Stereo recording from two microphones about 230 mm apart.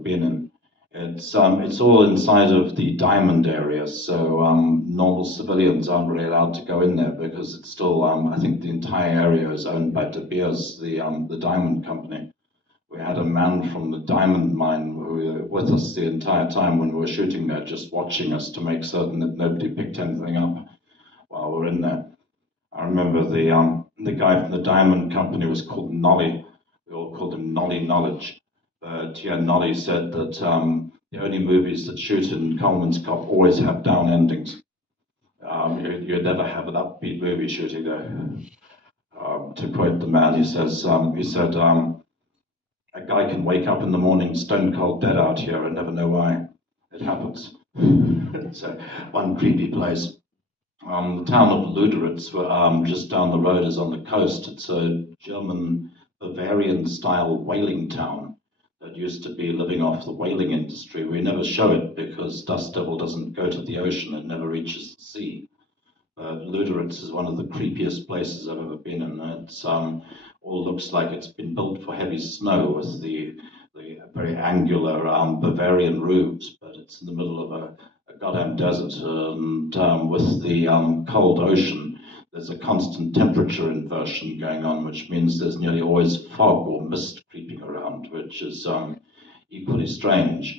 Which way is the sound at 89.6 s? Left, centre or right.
Right.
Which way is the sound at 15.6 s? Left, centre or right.
Right.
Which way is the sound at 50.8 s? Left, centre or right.
Right.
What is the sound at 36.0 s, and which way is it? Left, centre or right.
A man's voice, right.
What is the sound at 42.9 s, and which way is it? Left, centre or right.
A man's voice, right.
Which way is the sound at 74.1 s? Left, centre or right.
Right.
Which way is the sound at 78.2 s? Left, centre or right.
Right.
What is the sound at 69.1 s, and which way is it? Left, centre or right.
Speech, right.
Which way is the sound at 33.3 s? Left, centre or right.
Right.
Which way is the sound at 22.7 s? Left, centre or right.
Right.